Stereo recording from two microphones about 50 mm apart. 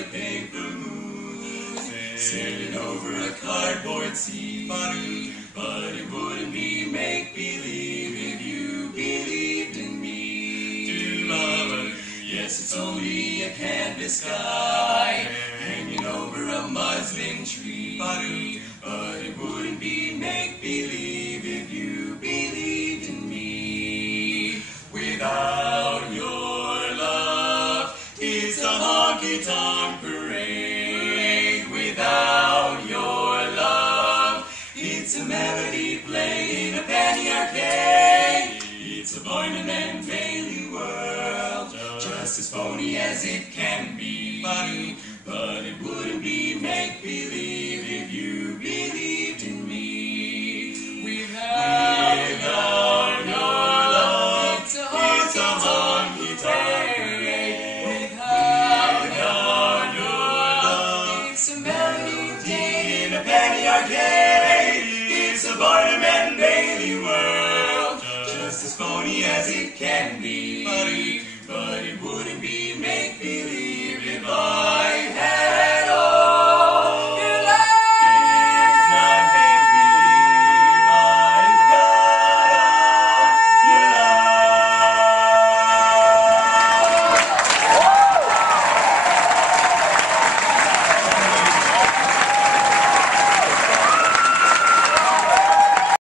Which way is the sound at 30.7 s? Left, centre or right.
Centre.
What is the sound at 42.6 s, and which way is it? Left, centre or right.
Music, centre.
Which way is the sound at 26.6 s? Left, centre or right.
Centre.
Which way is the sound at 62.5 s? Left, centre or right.
Centre.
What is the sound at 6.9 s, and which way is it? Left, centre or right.
Music, centre.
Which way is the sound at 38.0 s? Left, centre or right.
Left.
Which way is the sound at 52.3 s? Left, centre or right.
Centre.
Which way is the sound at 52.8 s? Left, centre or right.
Centre.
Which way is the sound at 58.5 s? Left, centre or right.
Centre.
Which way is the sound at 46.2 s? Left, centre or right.
Centre.